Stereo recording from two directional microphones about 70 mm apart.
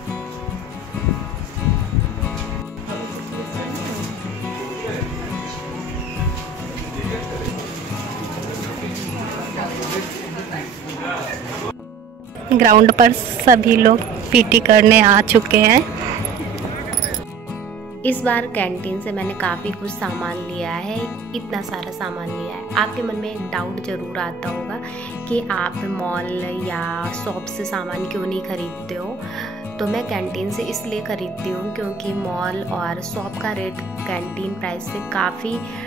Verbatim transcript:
Ground पर सभी लोग पीटी करने आ चुके हैं। इस बार कैंटीन से मैंने काफ़ी कुछ सामान लिया है, इतना सारा सामान लिया है। आपके मन में एक डाउट ज़रूर आता होगा कि आप मॉल या शॉप से सामान क्यों नहीं खरीदते हो। तो मैं कैंटीन से इसलिए ख़रीदती हूँ क्योंकि मॉल और शॉप का रेट कैंटीन प्राइस से काफ़ी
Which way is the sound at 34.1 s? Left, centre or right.
Centre.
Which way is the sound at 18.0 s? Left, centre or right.
Left.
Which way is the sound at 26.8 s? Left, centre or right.
Centre.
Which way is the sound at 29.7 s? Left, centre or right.
Centre.